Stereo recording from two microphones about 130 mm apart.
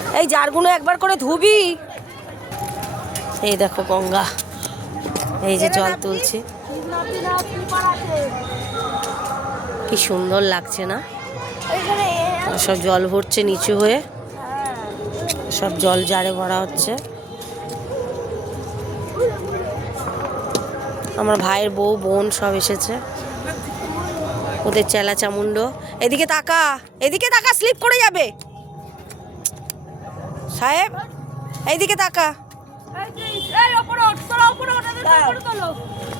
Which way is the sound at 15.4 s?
20° left (ahead or behind).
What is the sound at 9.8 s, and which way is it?
Speech, 15° right (ahead or behind).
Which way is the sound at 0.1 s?
10° left (ahead or behind).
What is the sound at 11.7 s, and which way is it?
Speech, centre (ahead or behind).